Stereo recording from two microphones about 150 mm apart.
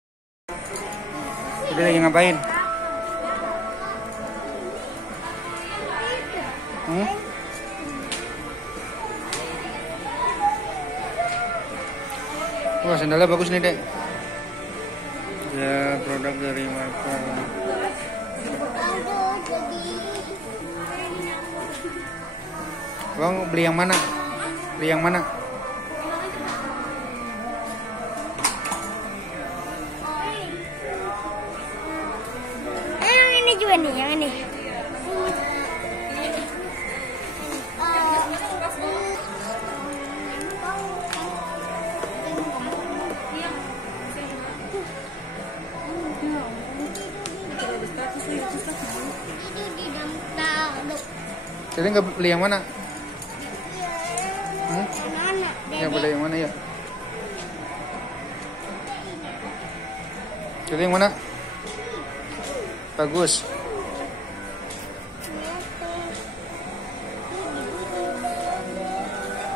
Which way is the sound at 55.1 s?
50° left (ahead or behind).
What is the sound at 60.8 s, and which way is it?
Speech, centre (ahead or behind).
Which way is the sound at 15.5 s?
10° left (ahead or behind).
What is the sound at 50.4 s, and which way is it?
Child singing, centre (ahead or behind).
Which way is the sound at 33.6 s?
20° left (ahead or behind).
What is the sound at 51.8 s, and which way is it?
Speech, 5° left (ahead or behind).